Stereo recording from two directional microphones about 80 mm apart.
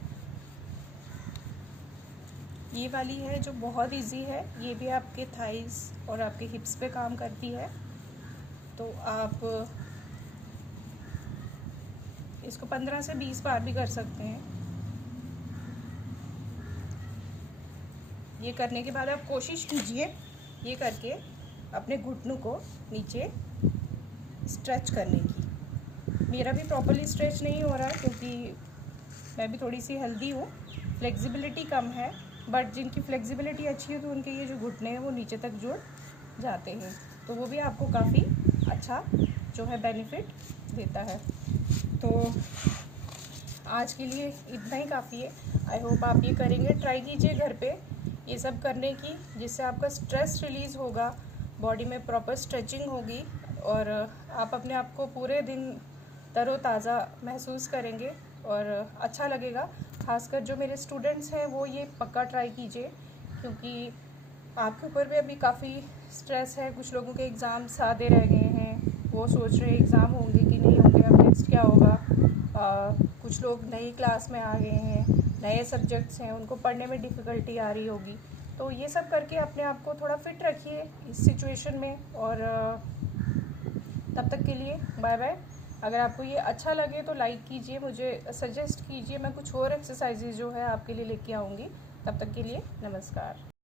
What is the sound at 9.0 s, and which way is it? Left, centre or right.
Speech, right.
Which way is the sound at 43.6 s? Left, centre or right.
Right.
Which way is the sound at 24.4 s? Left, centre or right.
Right.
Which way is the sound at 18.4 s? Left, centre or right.
Right.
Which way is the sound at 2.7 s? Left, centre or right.
Right.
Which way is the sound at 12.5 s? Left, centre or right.
Right.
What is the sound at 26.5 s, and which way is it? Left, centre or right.
A woman's voice, right.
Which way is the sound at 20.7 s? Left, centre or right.
Right.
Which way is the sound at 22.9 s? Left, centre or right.
Right.